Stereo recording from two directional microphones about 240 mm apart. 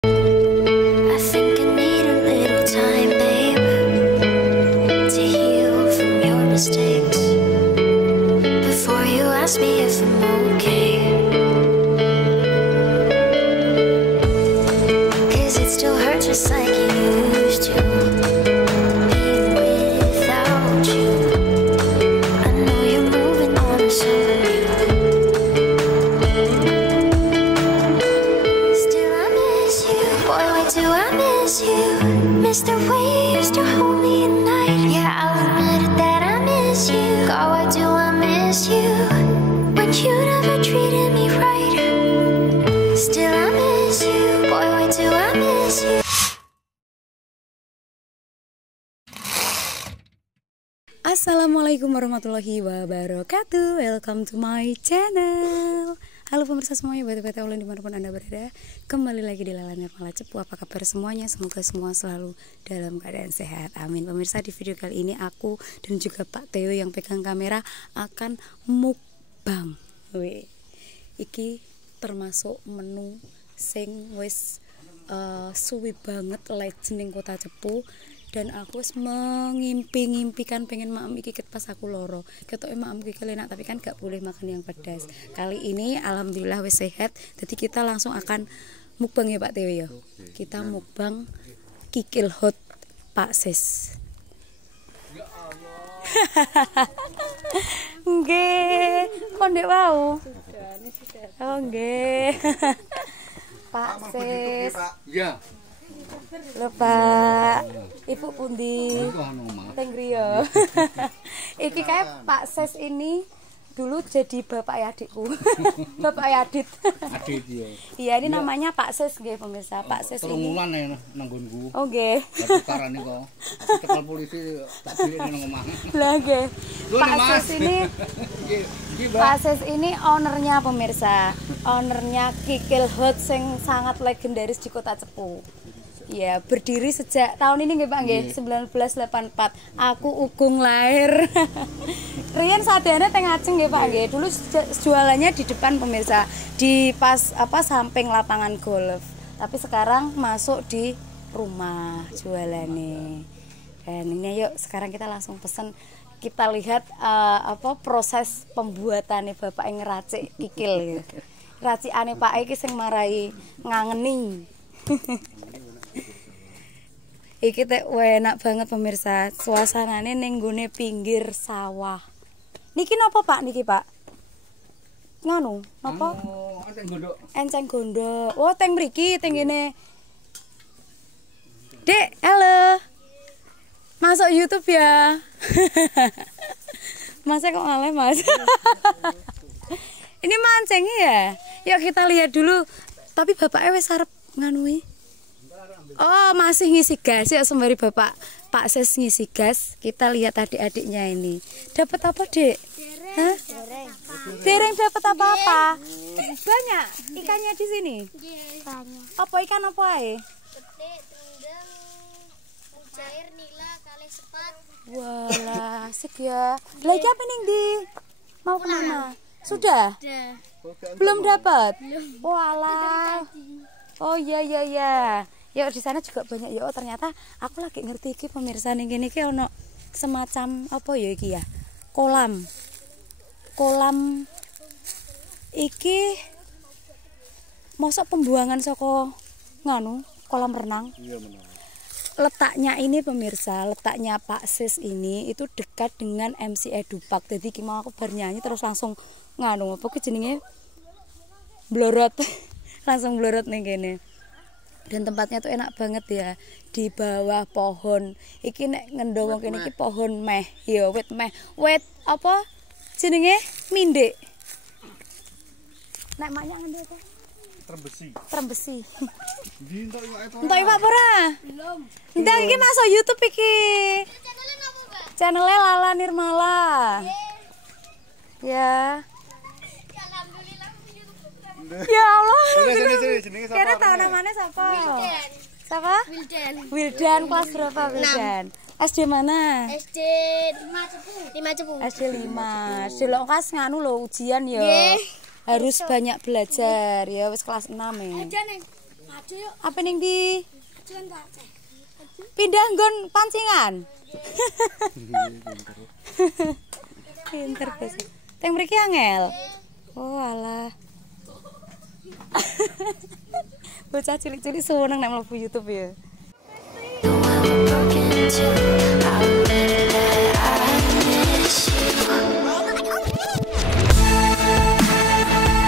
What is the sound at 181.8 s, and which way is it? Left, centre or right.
A woman's voice, left.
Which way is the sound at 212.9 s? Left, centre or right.
Left.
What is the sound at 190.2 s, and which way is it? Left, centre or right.
A woman's voice, left.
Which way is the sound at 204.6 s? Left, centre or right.
Centre.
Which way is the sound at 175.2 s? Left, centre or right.
Centre.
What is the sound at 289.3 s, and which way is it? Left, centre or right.
Child singing, left.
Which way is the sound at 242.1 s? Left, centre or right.
Left.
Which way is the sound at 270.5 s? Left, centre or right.
Left.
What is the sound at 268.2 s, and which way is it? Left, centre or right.
Speech, centre.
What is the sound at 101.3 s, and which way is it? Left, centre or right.
Speech, centre.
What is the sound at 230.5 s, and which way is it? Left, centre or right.
Speech, left.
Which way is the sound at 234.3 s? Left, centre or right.
Right.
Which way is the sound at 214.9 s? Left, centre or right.
Right.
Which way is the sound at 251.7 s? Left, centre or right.
Left.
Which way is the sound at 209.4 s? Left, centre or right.
Right.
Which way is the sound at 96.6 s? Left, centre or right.
Left.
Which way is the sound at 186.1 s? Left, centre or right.
Left.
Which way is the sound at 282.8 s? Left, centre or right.
Right.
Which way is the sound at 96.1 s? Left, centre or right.
Left.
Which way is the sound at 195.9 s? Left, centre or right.
Left.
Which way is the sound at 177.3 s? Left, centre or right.
Left.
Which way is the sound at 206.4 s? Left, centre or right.
Right.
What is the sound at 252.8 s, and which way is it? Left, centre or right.
Speech, left.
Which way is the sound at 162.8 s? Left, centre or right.
Left.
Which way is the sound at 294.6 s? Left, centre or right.
Left.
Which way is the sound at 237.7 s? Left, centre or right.
Left.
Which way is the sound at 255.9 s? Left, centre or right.
Left.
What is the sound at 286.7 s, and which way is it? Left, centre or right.
Speech, centre.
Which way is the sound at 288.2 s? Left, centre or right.
Centre.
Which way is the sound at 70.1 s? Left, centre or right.
Left.